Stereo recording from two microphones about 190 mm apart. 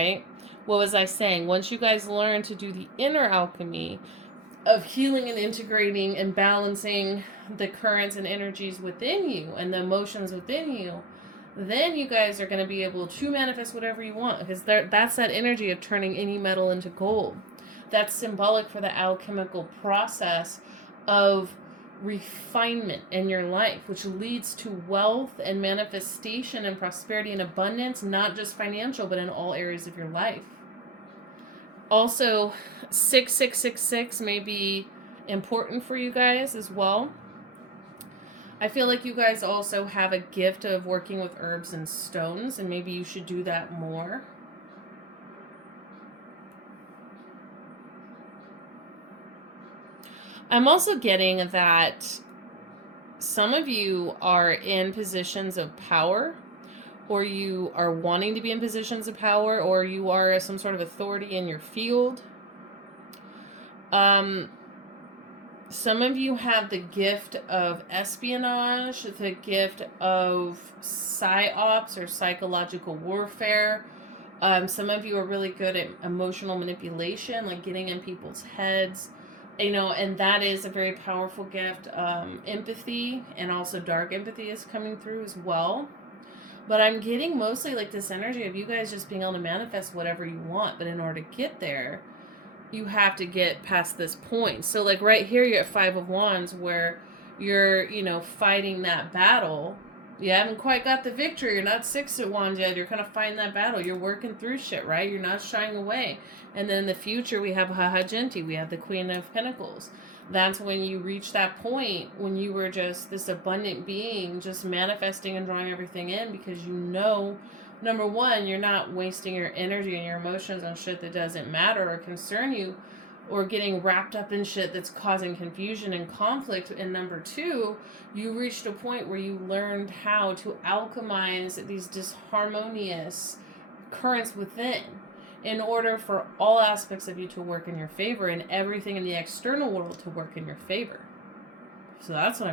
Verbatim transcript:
right? What was I saying? Once you guys learn to do the inner alchemy of healing and integrating and balancing the currents and energies within you and the emotions within you, then you guys are going to be able to manifest whatever you want, because that's that energy of turning any metal into gold. That's symbolic for the alchemical process of refinement in your life, which leads to wealth and manifestation and prosperity and abundance, not just financial, but in all areas of your life. Also, six six six six may be important for you guys as well. I feel like you guys also have a gift of working with herbs and stones, and maybe you should do that more. I'm also getting that some of you are in positions of power, or you are wanting to be in positions of power, or you are some sort of authority in your field. Um, some of you have the gift of espionage, the gift of psyops or psychological warfare. Um, some of you are really good at emotional manipulation, like getting in people's heads. You know, and that is a very powerful gift. Um, empathy and also dark empathy is coming through as well. But I'm getting mostly like this energy of you guys just being able to manifest whatever you want. But in order to get there, you have to get past this point. So like right here, you're at Five of Wands, where you're, you know, fighting that battle. You haven't quite got the victory. You're not Six of Wands yet. You're kind of fighting that battle. You're working through shit, right? You're not shying away. And then in the future, we have Hahajenti. We have the Queen of Pentacles. That's when you reach that point when you were just this abundant being, just manifesting and drawing everything in, because you know, number one, you're not wasting your energy and your emotions on shit that doesn't matter or concern you, or getting wrapped up in shit that's causing confusion and conflict. And number two, you reached a point where you learned how to alchemize these disharmonious currents within, in order for all aspects of you to work in your favor and everything in the external world to work in your favor. So that's what I'm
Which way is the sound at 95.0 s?
45° right (ahead or behind).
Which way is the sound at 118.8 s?
45° right (ahead or behind).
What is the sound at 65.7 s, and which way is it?
Speech, 35° right (ahead or behind).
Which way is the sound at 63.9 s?
35° right (ahead or behind).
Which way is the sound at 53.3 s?
35° right (ahead or behind).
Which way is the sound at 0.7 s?
30° right (ahead or behind).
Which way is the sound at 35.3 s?
40° right (ahead or behind).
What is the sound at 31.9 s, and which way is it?
Speech, 45° right (ahead or behind).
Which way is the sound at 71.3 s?
45° right (ahead or behind).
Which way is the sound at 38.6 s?
45° right (ahead or behind).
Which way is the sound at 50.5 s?
35° right (ahead or behind).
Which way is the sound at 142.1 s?
45° right (ahead or behind).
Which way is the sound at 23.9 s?
50° right (ahead or behind).